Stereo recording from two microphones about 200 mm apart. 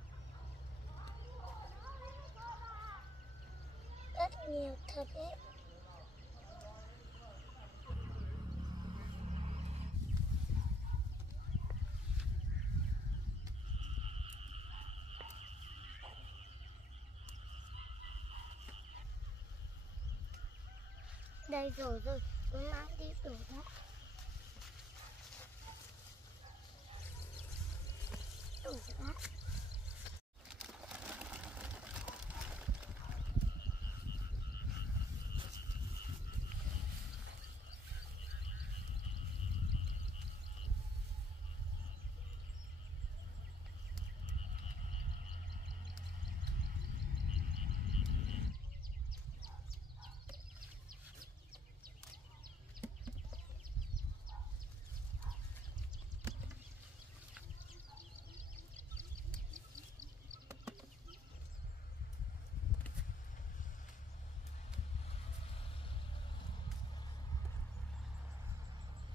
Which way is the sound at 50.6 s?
45° right (ahead or behind).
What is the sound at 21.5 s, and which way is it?
A child's voice, 10° right (ahead or behind).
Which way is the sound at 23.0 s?
10° right (ahead or behind).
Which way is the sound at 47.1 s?
45° right (ahead or behind).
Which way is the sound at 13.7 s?
30° right (ahead or behind).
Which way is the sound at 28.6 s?
5° right (ahead or behind).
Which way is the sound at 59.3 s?
40° right (ahead or behind).